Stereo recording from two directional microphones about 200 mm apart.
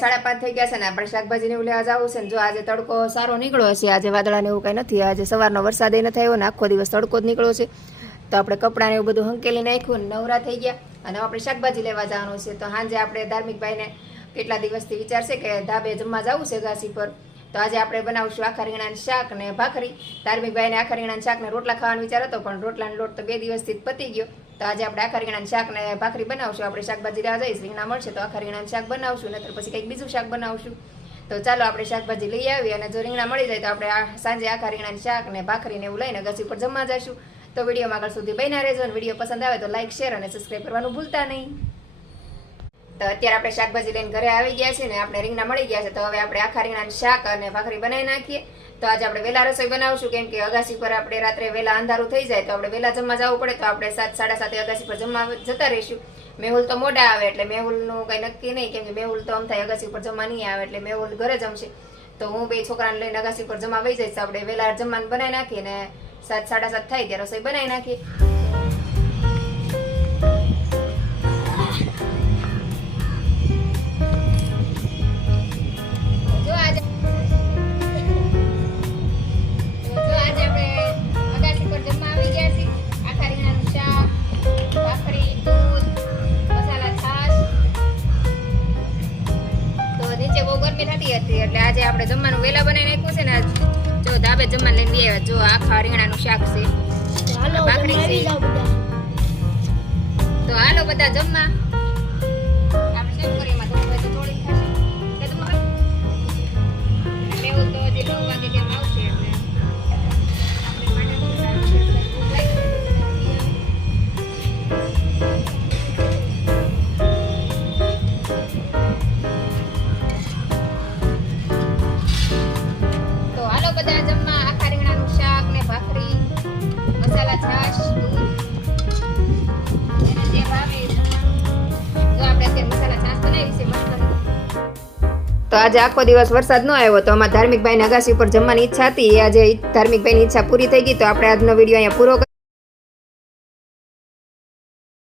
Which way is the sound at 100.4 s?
50° left (ahead or behind).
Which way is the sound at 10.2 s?
5° left (ahead or behind).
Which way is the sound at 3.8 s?
15° left (ahead or behind).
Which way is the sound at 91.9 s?
50° left (ahead or behind).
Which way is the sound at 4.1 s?
5° right (ahead or behind).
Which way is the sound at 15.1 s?
5° left (ahead or behind).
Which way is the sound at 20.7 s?
5° left (ahead or behind).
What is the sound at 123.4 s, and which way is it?
Music, 25° left (ahead or behind).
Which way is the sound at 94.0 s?
60° left (ahead or behind).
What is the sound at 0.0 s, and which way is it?
A woman's voice, 5° left (ahead or behind).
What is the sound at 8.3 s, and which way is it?
Speech, 10° right (ahead or behind).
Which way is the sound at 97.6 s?
60° left (ahead or behind).